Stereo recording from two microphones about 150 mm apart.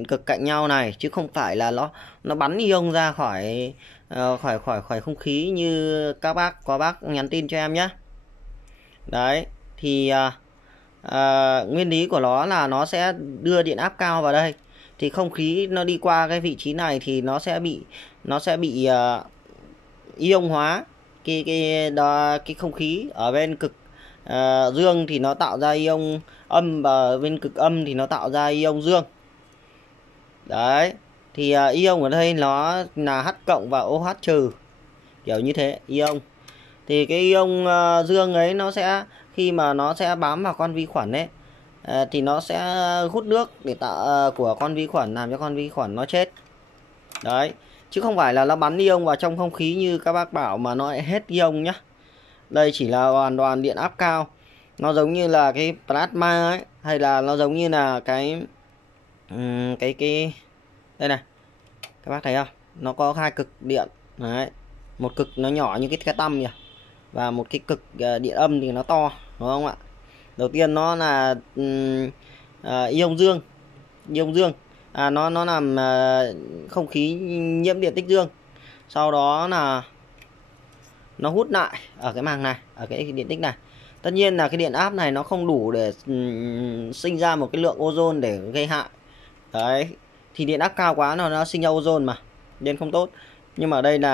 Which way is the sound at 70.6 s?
5° left (ahead or behind).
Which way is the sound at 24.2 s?
Centre (ahead or behind).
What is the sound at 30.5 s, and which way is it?
Speech, centre (ahead or behind).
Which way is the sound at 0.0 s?
Centre (ahead or behind).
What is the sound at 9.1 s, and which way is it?
Speech, 5° right (ahead or behind).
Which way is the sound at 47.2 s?
Centre (ahead or behind).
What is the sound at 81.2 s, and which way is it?
Speech, centre (ahead or behind).